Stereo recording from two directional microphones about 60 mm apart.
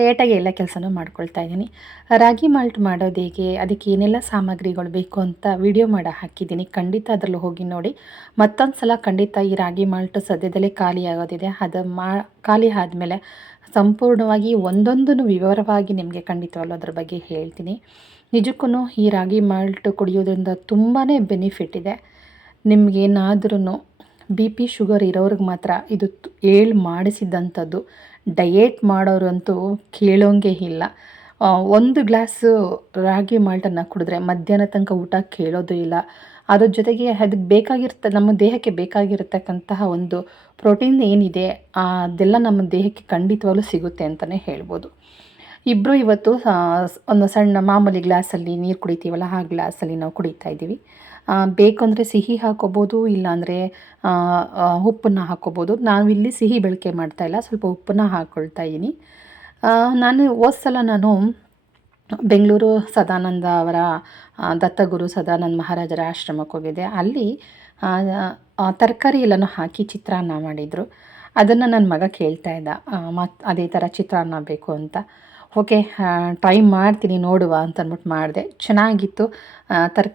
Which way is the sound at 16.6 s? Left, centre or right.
Centre.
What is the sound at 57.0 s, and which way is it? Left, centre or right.
A woman's voice, right.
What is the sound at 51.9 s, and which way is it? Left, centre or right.
A woman's voice, right.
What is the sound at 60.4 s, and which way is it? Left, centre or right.
A woman's voice, right.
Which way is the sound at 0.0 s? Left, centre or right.
Right.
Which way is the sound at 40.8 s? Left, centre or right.
Right.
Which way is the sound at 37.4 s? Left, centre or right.
Right.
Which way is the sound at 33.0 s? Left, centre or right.
Right.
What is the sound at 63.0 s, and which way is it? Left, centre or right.
A woman's voice, right.